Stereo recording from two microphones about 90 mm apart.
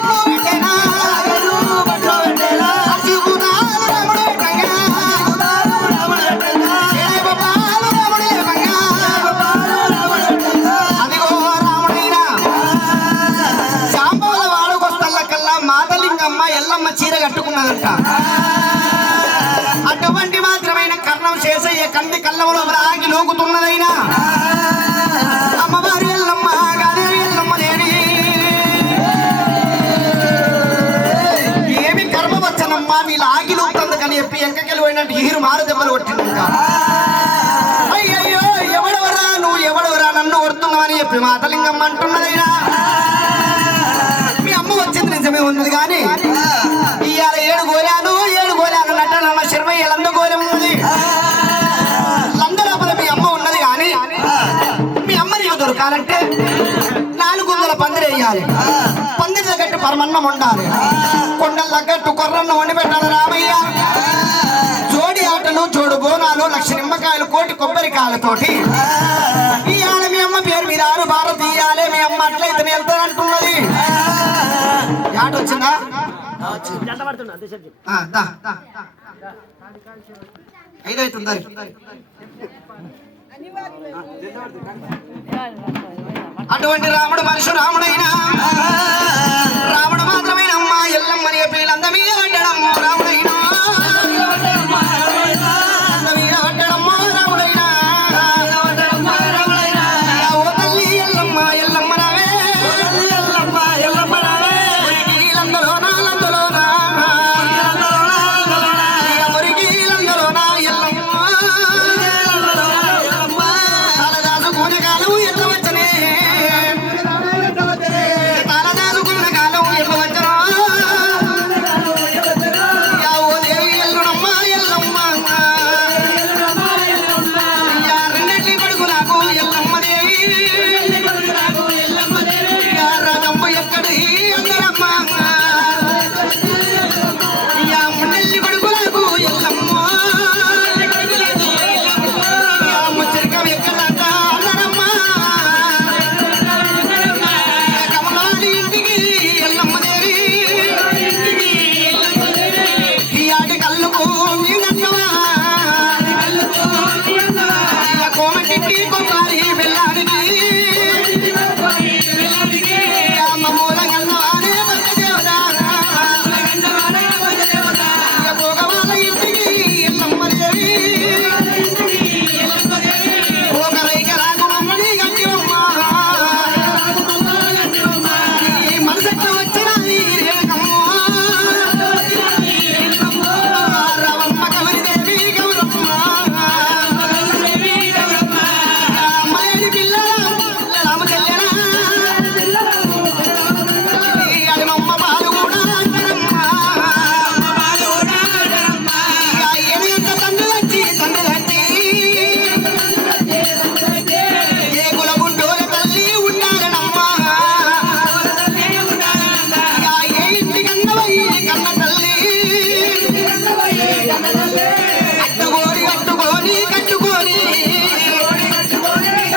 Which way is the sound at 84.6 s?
20° right (ahead or behind).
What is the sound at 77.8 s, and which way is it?
Speech, centre (ahead or behind).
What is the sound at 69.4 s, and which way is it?
Music, 15° right (ahead or behind).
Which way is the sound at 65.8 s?
5° right (ahead or behind).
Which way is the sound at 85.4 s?
10° left (ahead or behind).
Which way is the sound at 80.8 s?
15° left (ahead or behind).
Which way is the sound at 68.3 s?
Centre (ahead or behind).